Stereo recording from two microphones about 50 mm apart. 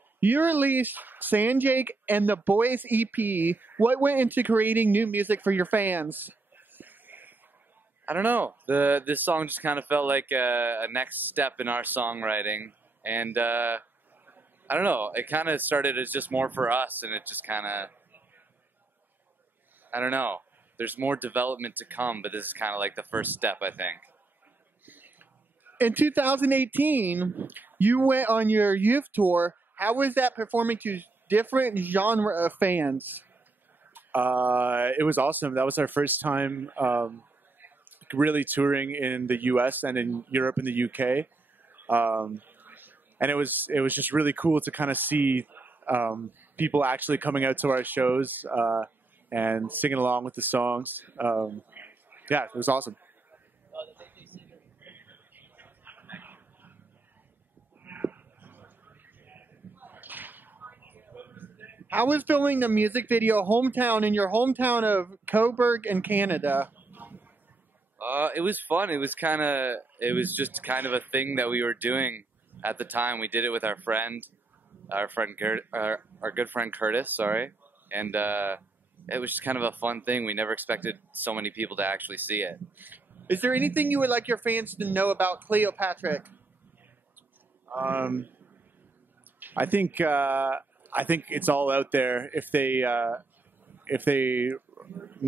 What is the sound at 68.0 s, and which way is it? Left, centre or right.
Speech, right.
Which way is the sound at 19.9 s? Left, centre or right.
Right.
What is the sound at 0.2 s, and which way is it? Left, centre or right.
Speech, right.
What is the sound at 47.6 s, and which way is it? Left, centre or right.
Speech, right.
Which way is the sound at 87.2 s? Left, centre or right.
Right.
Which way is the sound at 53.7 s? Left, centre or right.
Right.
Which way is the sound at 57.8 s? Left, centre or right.
Right.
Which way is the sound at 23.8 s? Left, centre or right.
Right.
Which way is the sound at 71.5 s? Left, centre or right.
Right.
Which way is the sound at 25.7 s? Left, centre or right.
Right.